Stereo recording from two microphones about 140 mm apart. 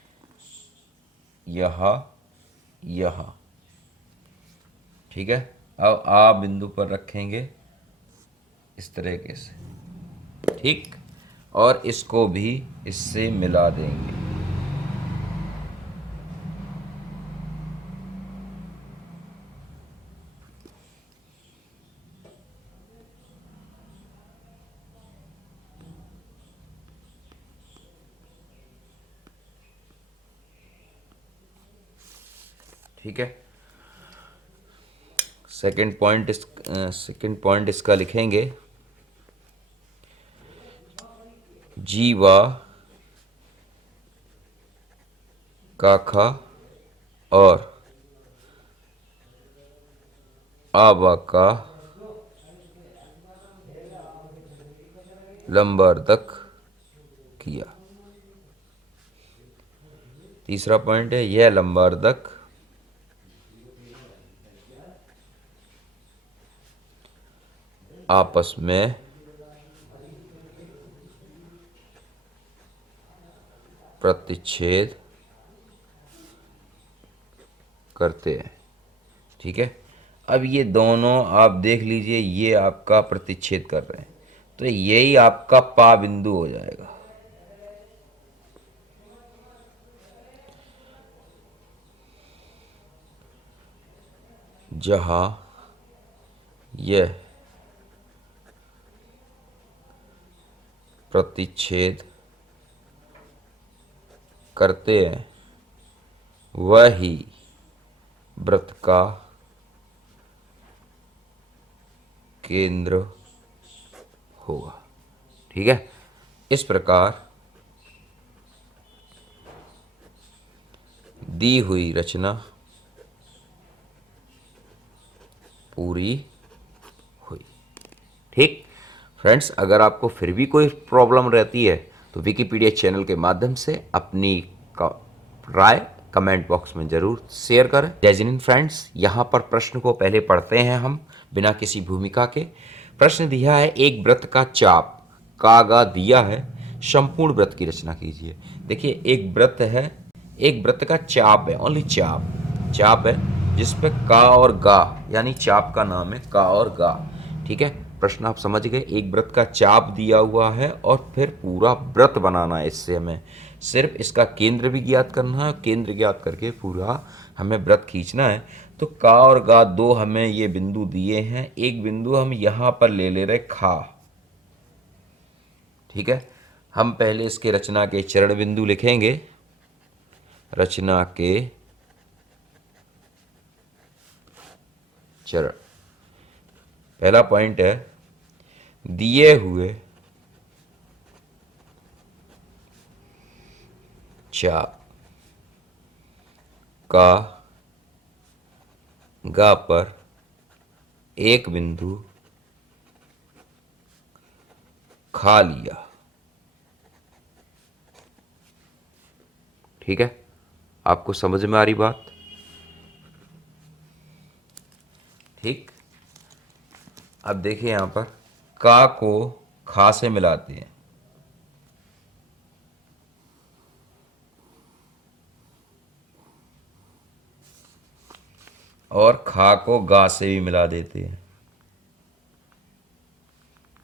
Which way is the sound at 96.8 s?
45° right (ahead or behind).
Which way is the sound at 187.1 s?
60° right (ahead or behind).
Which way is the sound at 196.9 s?
45° right (ahead or behind).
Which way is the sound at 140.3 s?
15° right (ahead or behind).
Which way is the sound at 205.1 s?
50° right (ahead or behind).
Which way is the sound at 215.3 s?
20° right (ahead or behind).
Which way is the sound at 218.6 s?
40° right (ahead or behind).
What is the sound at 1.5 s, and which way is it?
Speech, 65° right (ahead or behind).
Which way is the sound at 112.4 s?
45° right (ahead or behind).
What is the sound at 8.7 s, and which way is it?
Speech, 80° right.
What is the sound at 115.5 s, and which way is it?
Speech, 15° right (ahead or behind).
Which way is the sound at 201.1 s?
50° right (ahead or behind).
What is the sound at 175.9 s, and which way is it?
Speech, 25° right (ahead or behind).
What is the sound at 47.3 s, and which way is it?
Speech, 40° right (ahead or behind).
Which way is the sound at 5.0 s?
55° right (ahead or behind).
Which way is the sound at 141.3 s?
45° right (ahead or behind).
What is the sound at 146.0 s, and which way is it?
Speech, 45° right (ahead or behind).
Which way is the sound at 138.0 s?
45° right (ahead or behind).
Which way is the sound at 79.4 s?
45° right (ahead or behind).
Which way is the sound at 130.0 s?
15° right (ahead or behind).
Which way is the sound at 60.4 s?
50° right (ahead or behind).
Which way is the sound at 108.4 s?
40° right (ahead or behind).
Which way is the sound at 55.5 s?
40° right (ahead or behind).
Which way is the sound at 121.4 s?
35° right (ahead or behind).